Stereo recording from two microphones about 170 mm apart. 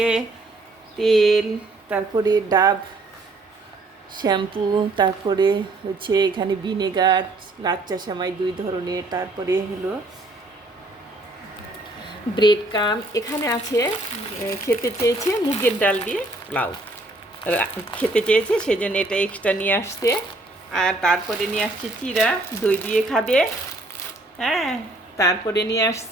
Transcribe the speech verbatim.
তেল, তারপরে ডাব শ্যাম্পু, তারপরে হচ্ছে এখানে ভিনেগার, লাচ্চা সেমাই দুই ধরনের, তারপরে হলো ব্রেড কাম, এখানে আছে খেতে চেয়েছে মুগের ডাল দিয়ে পোলাও খেতে চেয়েছে, সেজন্য এটা এক্সট্রা নিয়ে আসছে। আর তারপরে নিয়ে আসছে চিরা, দই দিয়ে খাবে। হ্যাঁ, তারপরে নিয়ে আসছে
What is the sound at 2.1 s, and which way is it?
A woman's voice, 25° right (ahead or behind).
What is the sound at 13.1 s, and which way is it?
Speech, 20° left (ahead or behind).